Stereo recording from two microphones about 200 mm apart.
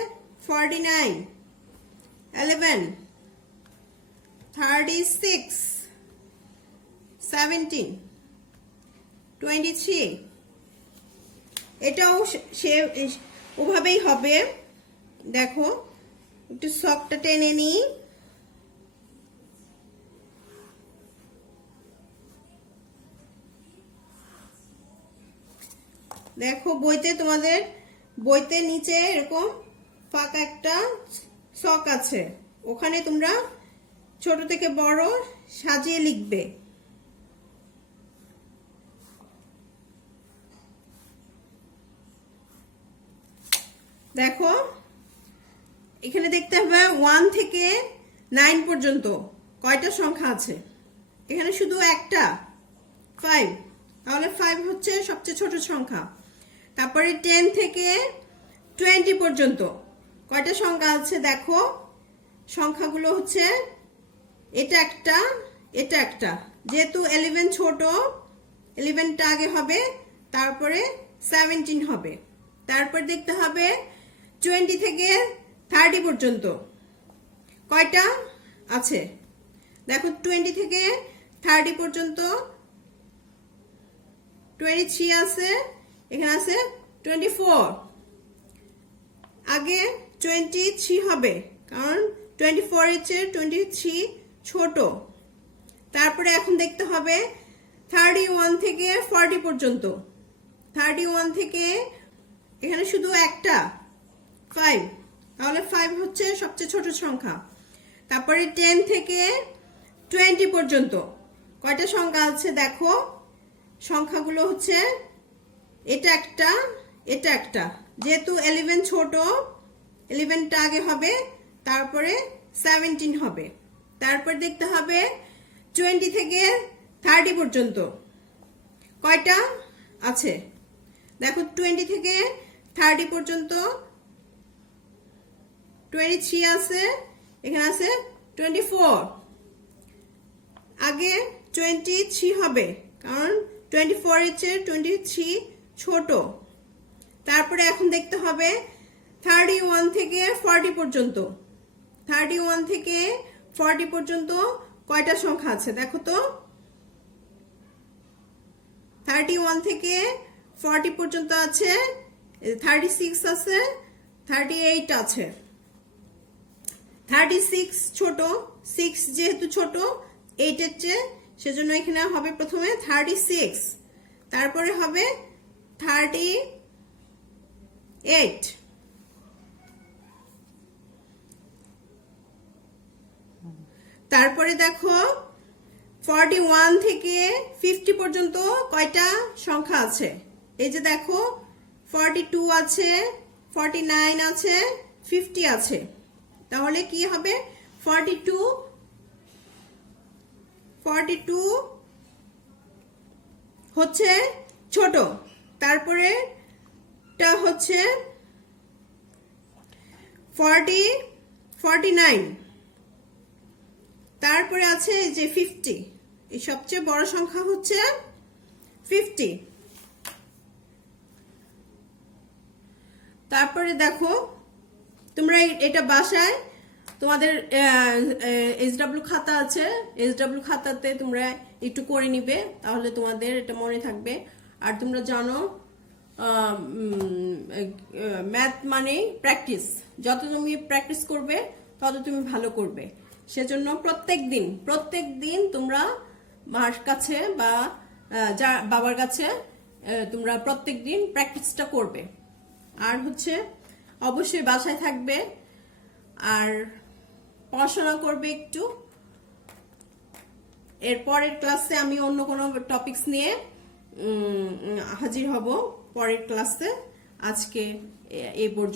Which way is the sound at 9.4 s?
55° right (ahead or behind).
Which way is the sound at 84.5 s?
55° right (ahead or behind).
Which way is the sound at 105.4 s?
60° right (ahead or behind).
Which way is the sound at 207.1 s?
55° right (ahead or behind).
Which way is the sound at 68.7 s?
55° right (ahead or behind).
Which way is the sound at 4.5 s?
55° right (ahead or behind).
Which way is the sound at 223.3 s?
50° right (ahead or behind).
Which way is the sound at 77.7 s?
55° right (ahead or behind).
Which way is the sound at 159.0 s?
55° right (ahead or behind).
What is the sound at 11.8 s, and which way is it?
A woman's voice, 45° right (ahead or behind).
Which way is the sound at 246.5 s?
50° right (ahead or behind).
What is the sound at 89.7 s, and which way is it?
A woman's voice, 50° right (ahead or behind).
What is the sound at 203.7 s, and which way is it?
A woman's voice, 55° right (ahead or behind).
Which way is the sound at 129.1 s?
55° right (ahead or behind).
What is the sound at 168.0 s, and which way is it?
A woman's voice, 55° right (ahead or behind).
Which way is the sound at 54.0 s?
55° right (ahead or behind).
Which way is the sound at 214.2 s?
55° right (ahead or behind).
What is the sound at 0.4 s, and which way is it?
A woman's voice, 55° right (ahead or behind).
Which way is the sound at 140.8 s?
50° right (ahead or behind).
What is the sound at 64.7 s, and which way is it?
A woman's voice, 60° right (ahead or behind).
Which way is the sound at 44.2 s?
50° right (ahead or behind).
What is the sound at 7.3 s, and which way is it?
A woman's voice, 55° right (ahead or behind).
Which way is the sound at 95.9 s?
50° right (ahead or behind).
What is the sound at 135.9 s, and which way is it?
A woman's voice, 55° right (ahead or behind).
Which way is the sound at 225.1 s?
50° right (ahead or behind).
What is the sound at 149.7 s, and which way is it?
A woman's voice, 50° right (ahead or behind).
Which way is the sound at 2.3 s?
55° right (ahead or behind).